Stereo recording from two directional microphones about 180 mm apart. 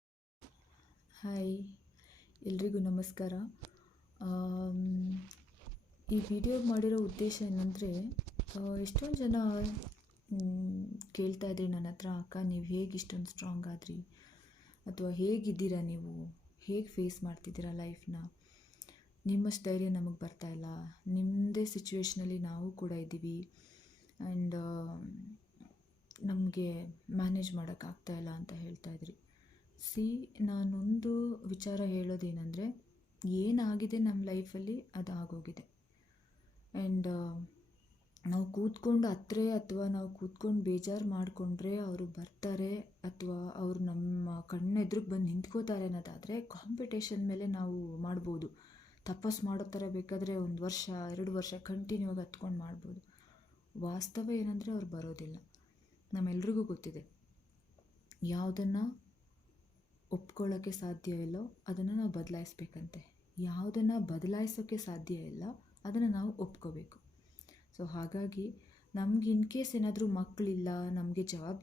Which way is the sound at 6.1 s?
20° left (ahead or behind).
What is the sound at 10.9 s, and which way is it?
Speech, 20° left (ahead or behind).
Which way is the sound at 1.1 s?
20° left (ahead or behind).